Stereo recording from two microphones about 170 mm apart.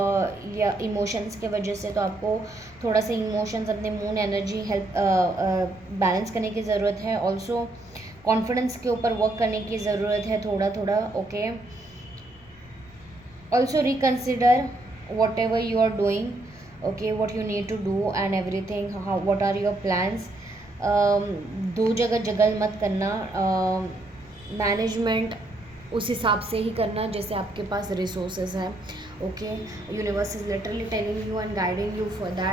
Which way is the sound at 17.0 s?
20° right (ahead or behind).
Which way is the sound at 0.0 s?
15° right (ahead or behind).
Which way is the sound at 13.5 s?
20° right (ahead or behind).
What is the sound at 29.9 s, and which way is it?
A woman's voice, 20° right (ahead or behind).